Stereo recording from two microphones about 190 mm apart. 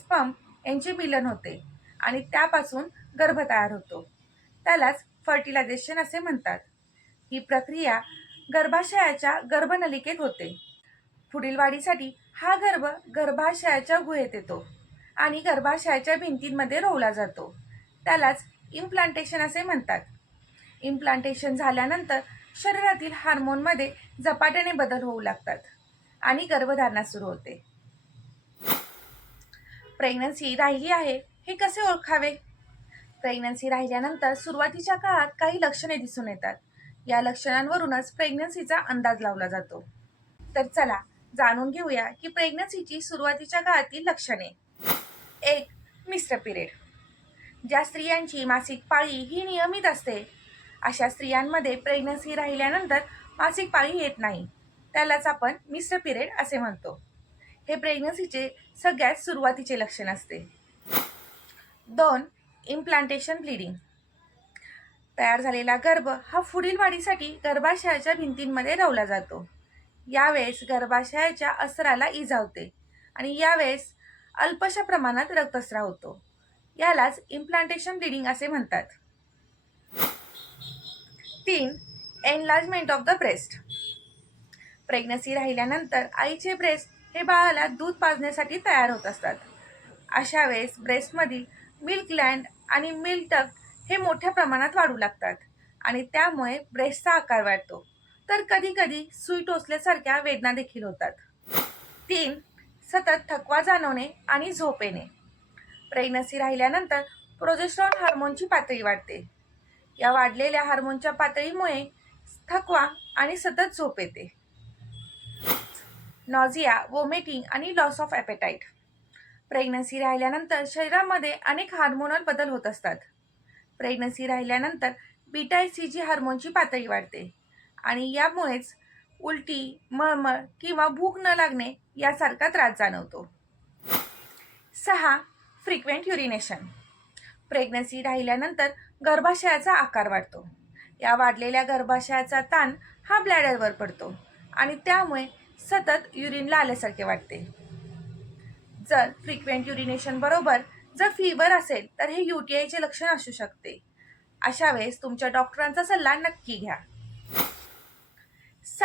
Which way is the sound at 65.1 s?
5° left (ahead or behind).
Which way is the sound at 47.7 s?
5° left (ahead or behind).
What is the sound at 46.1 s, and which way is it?
A woman's voice, 5° left (ahead or behind).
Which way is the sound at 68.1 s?
5° left (ahead or behind).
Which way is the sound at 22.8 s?
10° left (ahead or behind).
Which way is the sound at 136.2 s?
5° left (ahead or behind).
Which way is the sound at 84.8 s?
10° left (ahead or behind).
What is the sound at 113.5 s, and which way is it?
A woman's voice, 10° left (ahead or behind).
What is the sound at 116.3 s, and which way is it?
A woman's voice, 5° left (ahead or behind).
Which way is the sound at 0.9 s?
10° left (ahead or behind).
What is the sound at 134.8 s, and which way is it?
A woman's voice, 5° left (ahead or behind).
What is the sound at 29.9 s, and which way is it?
A woman's voice, 5° left (ahead or behind).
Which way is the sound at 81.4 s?
5° left (ahead or behind).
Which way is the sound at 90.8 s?
5° left (ahead or behind).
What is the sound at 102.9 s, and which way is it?
A woman's voice, 10° left (ahead or behind).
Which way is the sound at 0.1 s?
10° left (ahead or behind).